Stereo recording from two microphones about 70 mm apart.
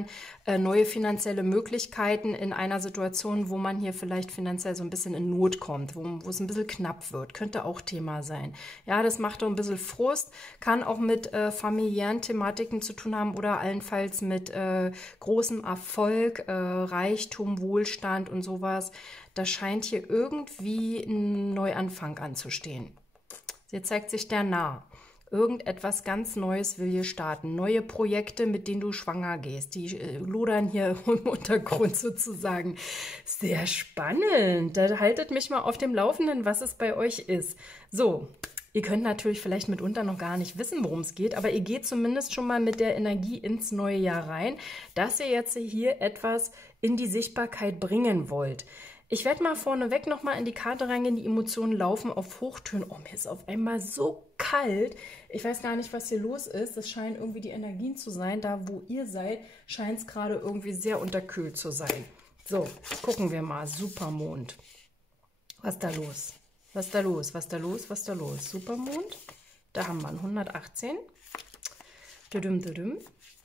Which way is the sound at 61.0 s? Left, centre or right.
Right.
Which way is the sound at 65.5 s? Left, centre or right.
Centre.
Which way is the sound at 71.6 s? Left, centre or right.
Centre.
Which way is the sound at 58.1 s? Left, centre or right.
Left.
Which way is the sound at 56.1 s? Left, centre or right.
Left.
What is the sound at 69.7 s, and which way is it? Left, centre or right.
Speech, centre.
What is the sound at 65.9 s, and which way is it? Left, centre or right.
Speech, centre.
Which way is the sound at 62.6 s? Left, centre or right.
Centre.